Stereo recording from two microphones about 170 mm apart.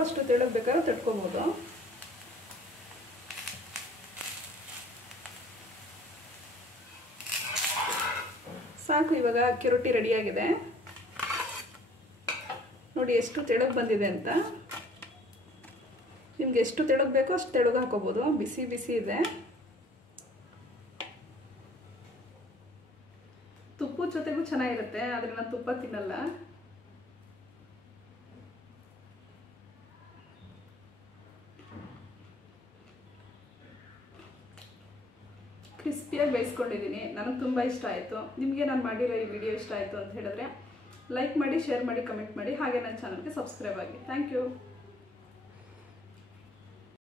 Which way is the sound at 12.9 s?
50° right (ahead or behind).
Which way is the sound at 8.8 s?
40° right (ahead or behind).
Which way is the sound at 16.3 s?
50° right (ahead or behind).